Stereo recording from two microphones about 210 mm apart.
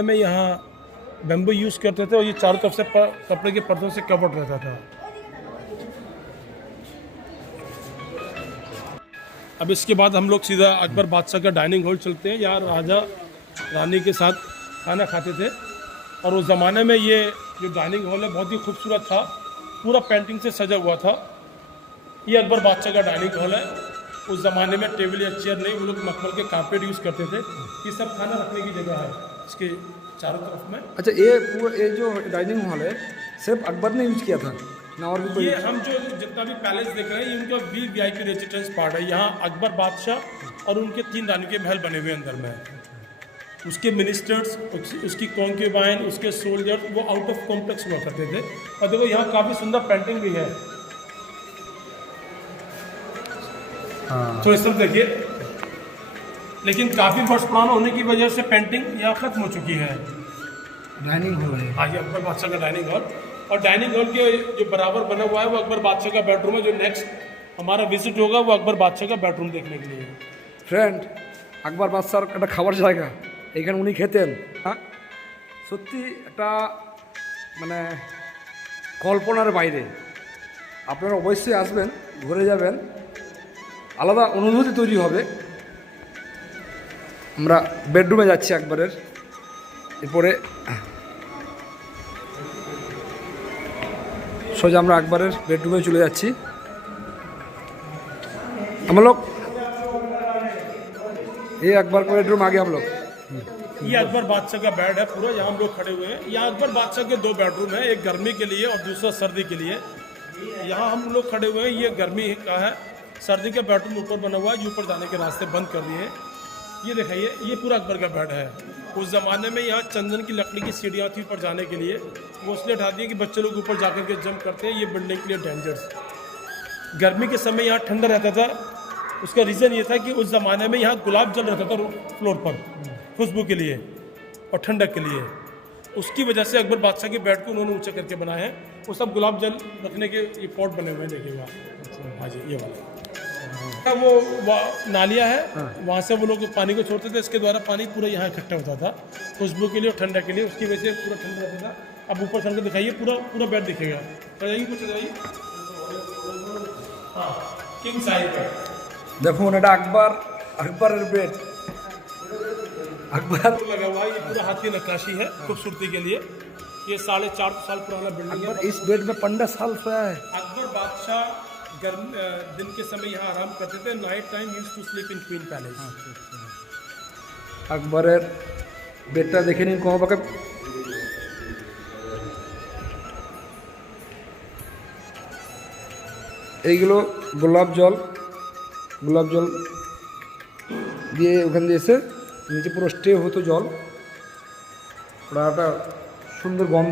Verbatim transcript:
में यहाँ bamboo use करते थे और ये चारों तरफ से कपड़े के पर्दों से कवर्ड रहता था। अब इसके बाद हम लोग सीधा अकबर बादशाह का डाइनिंग हॉल चलते हैं। यहाँ राजा रानी के साथ खाना खाते थे और उस ज़माने में ये जो डाइनिंग हॉल है बहुत ही खूबसूरत था, पूरा पेंटिंग से सजा हुआ था। ये अकबर बादशाह का डाइनिंग हॉल है। उस ज़माने में टेबल या चेयर नहीं, वो लोग मखमल के कारपेट यूज़ करते थे। ये सब खाना रखने की जगह है इसके चारों तरफ में। अच्छा, ये पूरा ये जो डाइनिंग हॉल है सिर्फ अकबर ने यूज़ किया था ना और भी? ये हम जो जितना भी पैलेस देख रहे हैं ये उनका we we I P residence part है। यहाँ अकबर बादशाह और उनके तीन रानियों के महल बने हुए अंदर में। उसके मिनिस्टर्स, उसकी कॉन्क्यूबाइन, उसके सोल्जर वो आउट ऑफ कॉम्प्लेक्स हुआ करते थे। और देखो यहाँ काफ़ी सुंदर पेंटिंग भी है। हाँ। तो इस तरफ देखिए, लेकिन काफ़ी वर्ष पुराना होने की वजह से पेंटिंग यहाँ ख़त्म हो चुकी है। डाइनिंग हॉल है हाँ, ये अकबर बादशाह का डाइनिंग हॉल। और डाइनिंग हॉल के जो बराबर बना हुआ है वो अकबर बादशाह का बेडरूम है। जो नेक्स्ट हमारा विजिट होगा वो अकबर बादशाह का बेडरूम देखने के लिए। फ्रेंड, अकबर बादशाह একটা খাবার জায়গা এখানে উনি খেতেন। হ্যাঁ, সত্যি একটা মানে কল্পনার বাইরে। আপনারা অবশ্যই আসবেন, ঘুরে যাবেন, আলাদা অনুভূতি তৈরি হবে। আমরা বেডরুমে যাচ্ছি আকবরের। এরপরে সোজা আমরা আকবরের বেডরুমে চলে যাচ্ছি। हम लोग ये अकबर का बेडरूम आ गया। हम लोग ये अकबर बादशाह का बेड है पूरा, यहाँ हम लोग खड़े हुए हैं। यहाँ अकबर बादशाह के दो बेडरूम है, एक गर्मी के लिए और दूसरा सर्दी के लिए। यहाँ हम लोग खड़े हुए हैं, ये गर्मी का है। सर्दी का बेडरूम ऊपर बना हुआ है, ये ऊपर जाने के रास्ते बंद कर दिए। ये दिखाइए, ये पूरा अकबर का बेड है। उस ज़माने में यहाँ चंदन की लकड़ी की सीढ़ियाँ थी ऊपर जाने के लिए, वो इसलिए उठा दिए कि बच्चे लोग ऊपर जाकर के जंप करते हैं, ये बिल्डिंग के लिए डेंजर्स। गर्मी के समय यहाँ ठंडा रहता था। उसका रीज़न ये था कि उस ज़माने में यहाँ गुलाब जल रहता था फ्लोर पर खुशबू के लिए और ठंडक के लिए। उसकी वजह से अकबर बादशाह के बेड को उन्होंने ऊँचा करके बनाया है। वो सब गुलाब जल रखने के ये पॉट बने हुए हैं, देखिएगा। हाँ जी, ये वाला वो नालियाँ है, वहाँ से वो लोग पानी को छोड़ते थे। इसके द्वारा पानी पूरा यहाँ इकट्ठा होता था खुशबू के लिए और ठंडक के लिए। उसकी वजह से पूरा ठंडा रहता था। अब ऊपर चल के दिखाइए, पूरा पूरा बेड दिखेगा। बताइए कुछ बताइए। हाँ, किंग साइज बेड देखो ना, अकबर अकबर बेड अकबर लगा हुआ है। ये पूरा हाथी नक्काशी है खूबसूरती के लिए। ये साढ़े चार साल पुराना बिल्डिंग है। इस बेड में पंद्रह साल सोया है। अकबर बादशाह गर्म दिन के समय यहाँ आराम करते थे। Night time use to sleep in queen palace. अकबरेर बेडटा देखे नहीं कहो बाका। এইগুলো গোলাপ জল গোলাপ জল দিয়ে ওখান দিয়ে এসে নিচে পুরো স্টে হতো জল। ওটা একটা সুন্দর গন্ধ।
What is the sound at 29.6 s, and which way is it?
A man's voice, 50° left (ahead or behind).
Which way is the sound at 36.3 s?
55° left (ahead or behind).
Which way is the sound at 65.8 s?
40° right (ahead or behind).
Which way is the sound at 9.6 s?
35° left (ahead or behind).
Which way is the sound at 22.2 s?
45° left (ahead or behind).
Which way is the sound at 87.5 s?
Centre (ahead or behind).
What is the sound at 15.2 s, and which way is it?
Speech, centre (ahead or behind).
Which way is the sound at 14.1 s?
50° left (ahead or behind).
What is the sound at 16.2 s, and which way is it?
A man's voice, 45° left (ahead or behind).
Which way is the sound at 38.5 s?
55° left (ahead or behind).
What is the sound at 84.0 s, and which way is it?
Speech, 10° left (ahead or behind).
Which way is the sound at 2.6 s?
45° right (ahead or behind).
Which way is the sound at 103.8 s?
40° left (ahead or behind).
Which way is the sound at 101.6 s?
5° right (ahead or behind).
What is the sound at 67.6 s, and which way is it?
A man's voice, 35° right (ahead or behind).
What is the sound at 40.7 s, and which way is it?
A man's voice, 50° left (ahead or behind).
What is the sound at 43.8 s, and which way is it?
Speech, 50° left (ahead or behind).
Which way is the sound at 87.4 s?
Centre (ahead or behind).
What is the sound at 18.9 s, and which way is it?
A man's voice, 50° left (ahead or behind).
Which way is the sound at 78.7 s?
Centre (ahead or behind).